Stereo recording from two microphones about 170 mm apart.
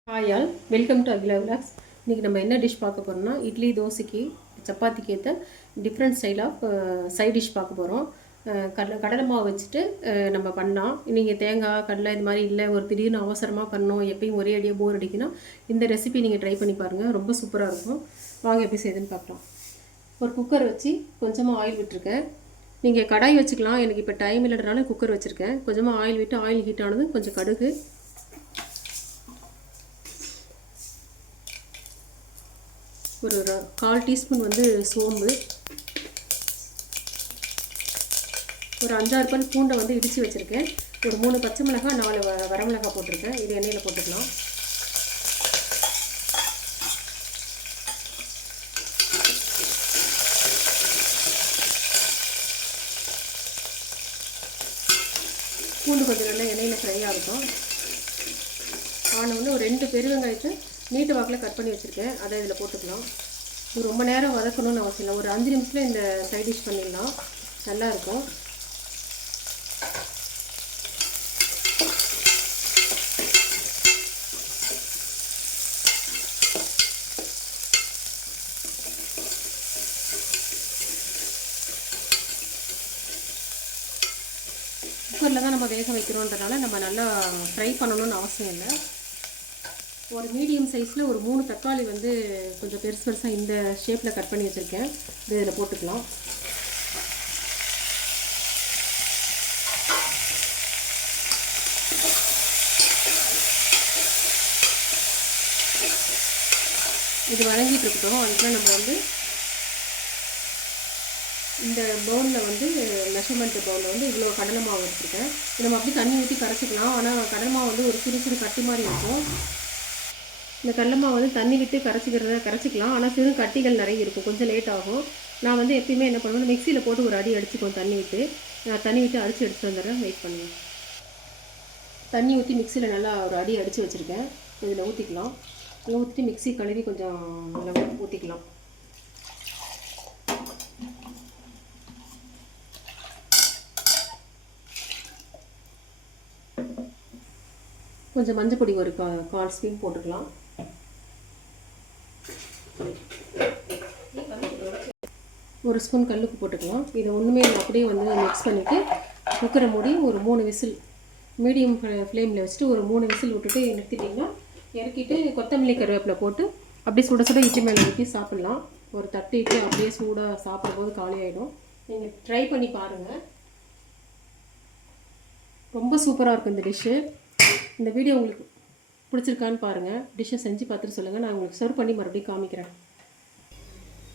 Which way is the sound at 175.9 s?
55° right (ahead or behind).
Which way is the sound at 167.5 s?
55° right (ahead or behind).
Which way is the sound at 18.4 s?
75° right (ahead or behind).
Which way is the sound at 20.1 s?
40° right (ahead or behind).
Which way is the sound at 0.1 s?
35° right (ahead or behind).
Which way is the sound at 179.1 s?
50° right (ahead or behind).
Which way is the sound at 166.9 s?
35° right (ahead or behind).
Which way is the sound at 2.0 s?
55° right (ahead or behind).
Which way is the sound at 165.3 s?
60° right (ahead or behind).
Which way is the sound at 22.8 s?
70° right (ahead or behind).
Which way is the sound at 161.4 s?
60° right (ahead or behind).